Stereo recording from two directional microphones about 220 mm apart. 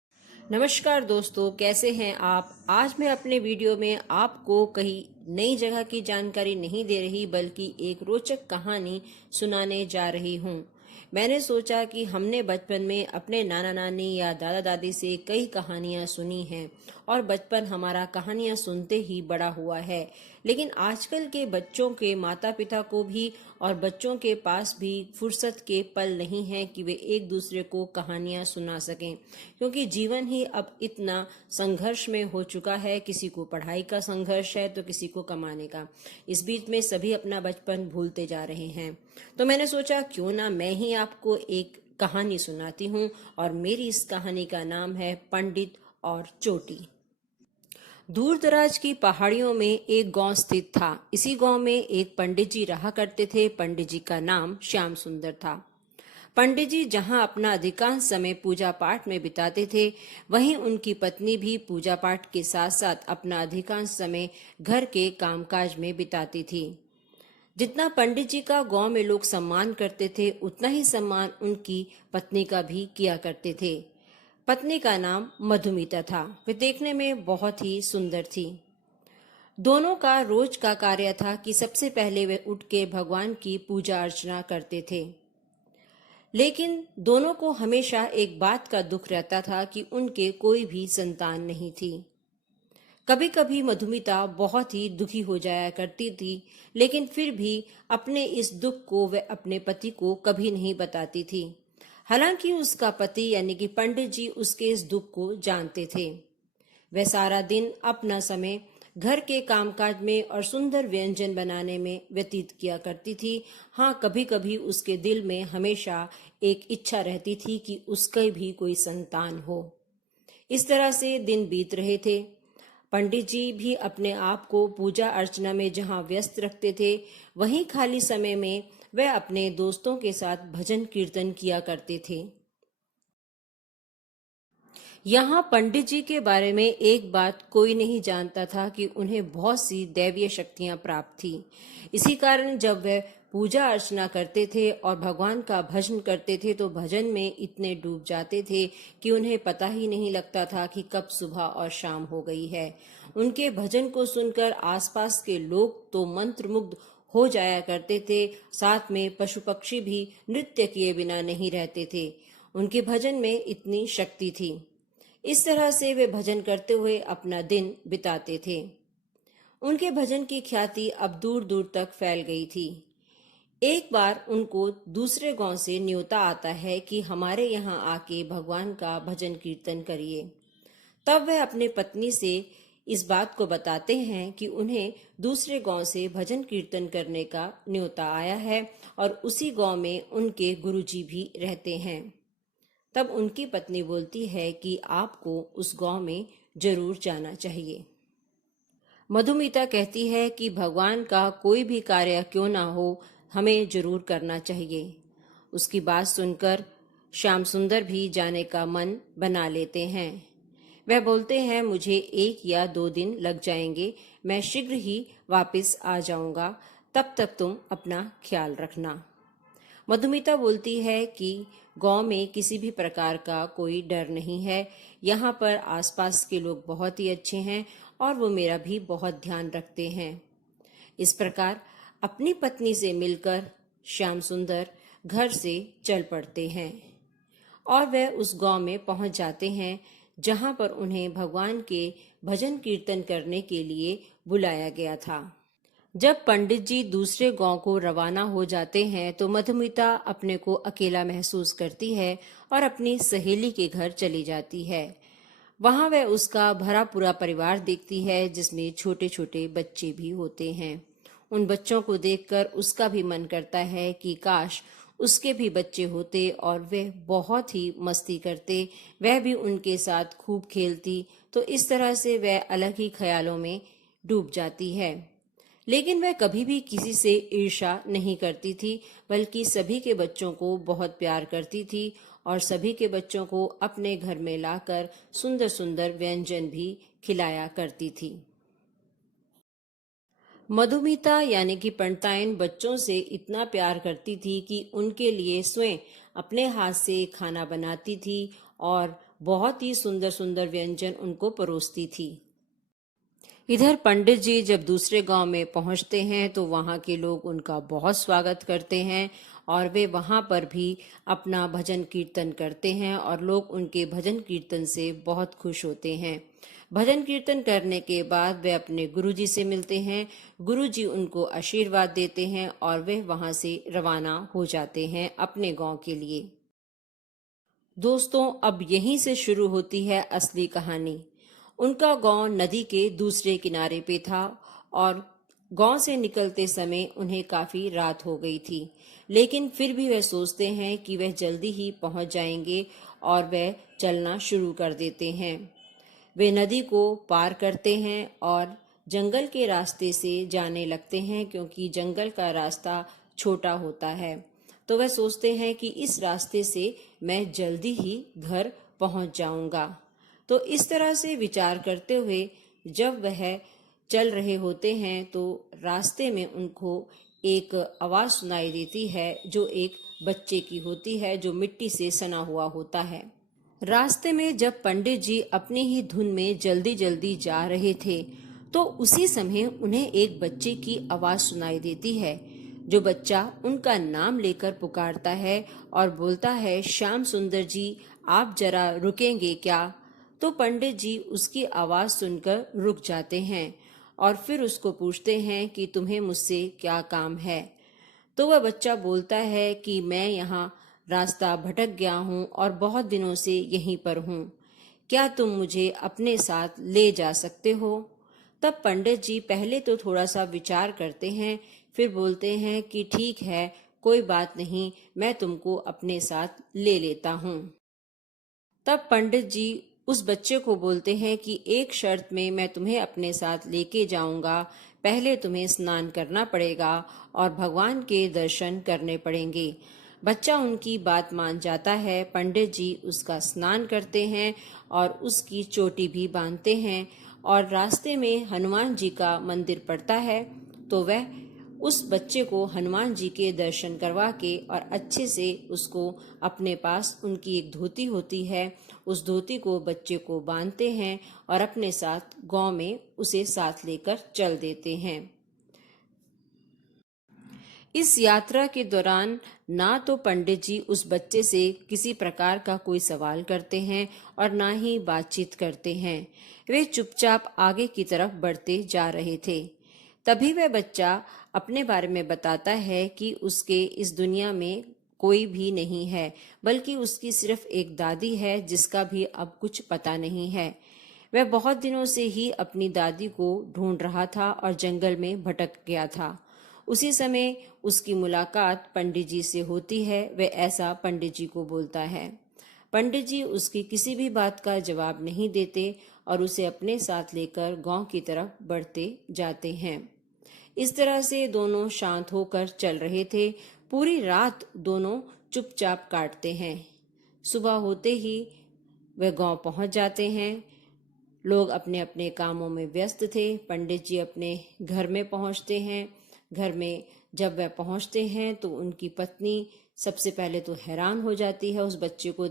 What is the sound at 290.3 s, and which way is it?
A woman's voice, 35° right (ahead or behind).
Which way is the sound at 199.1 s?
35° right (ahead or behind).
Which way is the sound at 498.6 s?
35° right (ahead or behind).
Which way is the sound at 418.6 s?
35° right (ahead or behind).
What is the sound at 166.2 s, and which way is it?
A woman's voice, 35° right (ahead or behind).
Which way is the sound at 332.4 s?
35° right (ahead or behind).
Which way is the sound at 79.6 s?
30° right (ahead or behind).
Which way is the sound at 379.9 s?
35° right (ahead or behind).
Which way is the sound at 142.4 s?
35° right (ahead or behind).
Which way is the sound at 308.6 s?
40° right (ahead or behind).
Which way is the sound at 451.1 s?
30° right (ahead or behind).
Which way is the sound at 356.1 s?
30° right (ahead or behind).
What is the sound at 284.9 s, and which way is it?
A woman's voice, 35° right (ahead or behind).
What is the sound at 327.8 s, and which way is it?
Speech, 35° right (ahead or behind).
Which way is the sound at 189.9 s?
30° right (ahead or behind).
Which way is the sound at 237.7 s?
35° right (ahead or behind).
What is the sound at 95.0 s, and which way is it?
A woman's voice, 35° right (ahead or behind).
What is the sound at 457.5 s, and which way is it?
A woman's voice, 40° right (ahead or behind).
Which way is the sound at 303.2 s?
40° right (ahead or behind).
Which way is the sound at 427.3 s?
35° right (ahead or behind).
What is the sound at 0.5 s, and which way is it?
A woman's voice, 35° right (ahead or behind).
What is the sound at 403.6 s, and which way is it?
Speech, 35° right (ahead or behind).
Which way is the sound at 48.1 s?
35° right (ahead or behind).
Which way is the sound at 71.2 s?
30° right (ahead or behind).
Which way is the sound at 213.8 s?
35° right (ahead or behind).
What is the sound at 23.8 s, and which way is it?
Speech, 35° right (ahead or behind).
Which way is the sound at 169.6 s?
30° right (ahead or behind).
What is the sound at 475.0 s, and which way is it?
A woman's voice, 35° right (ahead or behind).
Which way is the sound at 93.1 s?
35° right (ahead or behind).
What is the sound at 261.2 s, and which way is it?
A woman's voice, 35° right (ahead or behind).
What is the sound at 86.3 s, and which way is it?
A woman's voice, 35° right (ahead or behind).